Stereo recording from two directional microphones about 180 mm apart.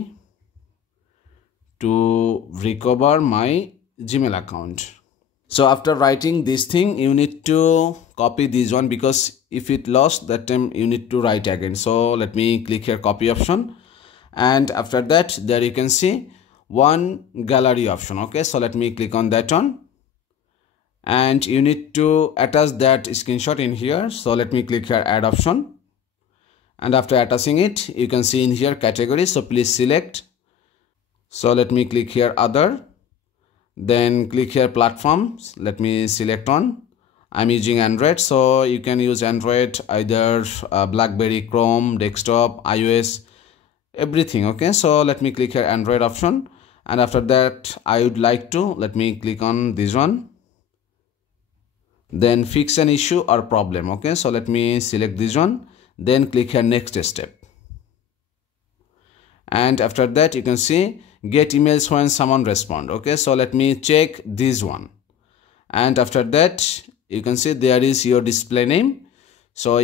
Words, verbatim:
to recover my Gmail account. So after writing this thing, you need to copy this one, because if it lost, that time you need to write again. So let me click here copy option, and after that there you can see one gallery option. Okay, so let me click on that one, and you need to attach that screenshot in here. So let me click here add option, and after attaching it, you can see in here category. So please select. So let me click here other, then click here platforms. Let me select on. I'm using Android, so you can use Android, either uh, BlackBerry, Chrome, desktop, iOS, everything. Okay, so let me click here Android option, and after that I would like to, let me click on this one, then fix an issue or problem. Okay, so let me select this one, then click here next step, and after that you can see get emails when someone respond. Okay, so let me check this one, and after that you can see there is your display name. So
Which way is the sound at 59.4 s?
35° left (ahead or behind).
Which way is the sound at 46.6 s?
30° left (ahead or behind).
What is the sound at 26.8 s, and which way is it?
Speech, 30° left (ahead or behind).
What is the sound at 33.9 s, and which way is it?
Speech, 35° left (ahead or behind).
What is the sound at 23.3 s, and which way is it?
Speech, 35° left (ahead or behind).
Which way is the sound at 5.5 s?
25° left (ahead or behind).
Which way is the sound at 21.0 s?
35° left (ahead or behind).